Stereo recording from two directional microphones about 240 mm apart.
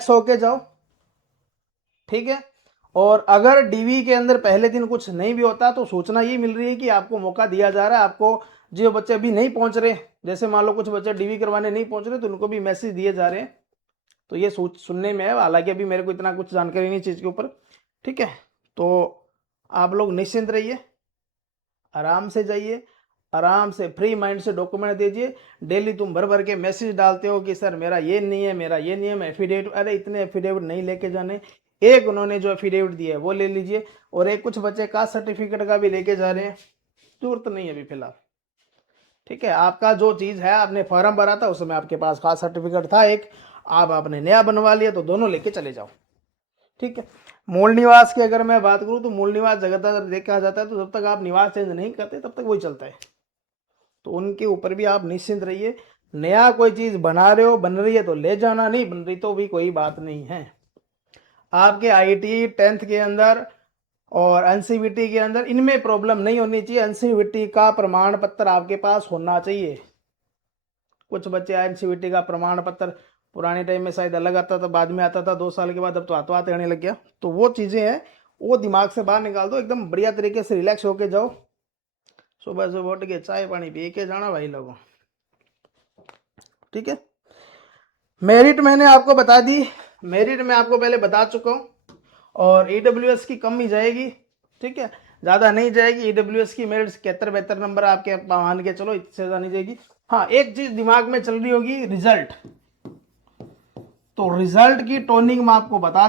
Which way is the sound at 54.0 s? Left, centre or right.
Right.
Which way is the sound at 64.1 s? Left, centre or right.
Right.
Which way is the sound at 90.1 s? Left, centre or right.
Right.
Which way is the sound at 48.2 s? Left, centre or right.
Right.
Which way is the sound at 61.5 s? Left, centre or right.
Right.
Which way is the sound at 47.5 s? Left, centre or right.
Centre.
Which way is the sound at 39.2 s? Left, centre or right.
Right.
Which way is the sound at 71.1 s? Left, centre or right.
Right.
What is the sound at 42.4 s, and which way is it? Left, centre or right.
Speech, centre.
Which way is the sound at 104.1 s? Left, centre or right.
Right.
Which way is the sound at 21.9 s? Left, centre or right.
Right.